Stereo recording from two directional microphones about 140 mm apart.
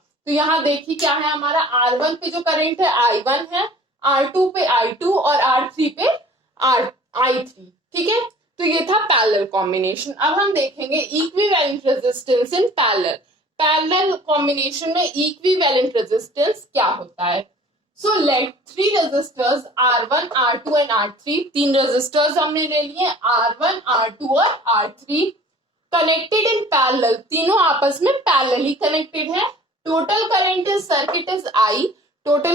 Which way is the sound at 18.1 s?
30° right (ahead or behind).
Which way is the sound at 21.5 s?
40° right (ahead or behind).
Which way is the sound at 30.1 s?
25° right (ahead or behind).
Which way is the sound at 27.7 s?
40° right (ahead or behind).